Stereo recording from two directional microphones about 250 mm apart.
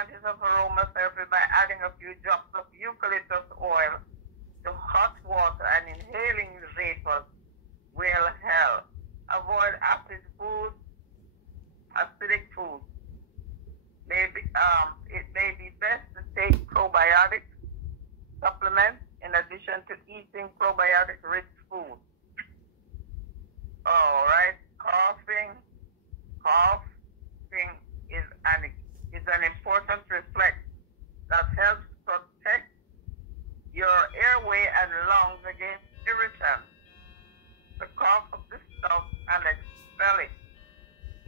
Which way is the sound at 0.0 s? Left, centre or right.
Right.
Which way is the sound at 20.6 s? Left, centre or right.
Right.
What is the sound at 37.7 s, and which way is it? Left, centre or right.
Telephone, right.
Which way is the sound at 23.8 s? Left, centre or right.
Right.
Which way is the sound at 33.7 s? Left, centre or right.
Right.